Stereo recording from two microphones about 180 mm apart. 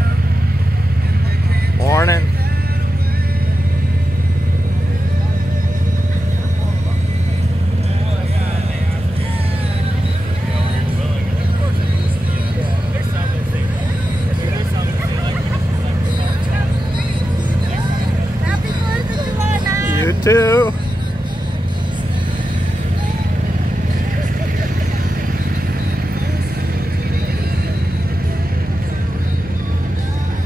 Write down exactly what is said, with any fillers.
Morning. You too.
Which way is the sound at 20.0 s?
15° left (ahead or behind).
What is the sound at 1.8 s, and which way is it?
Vehicle, 20° left (ahead or behind).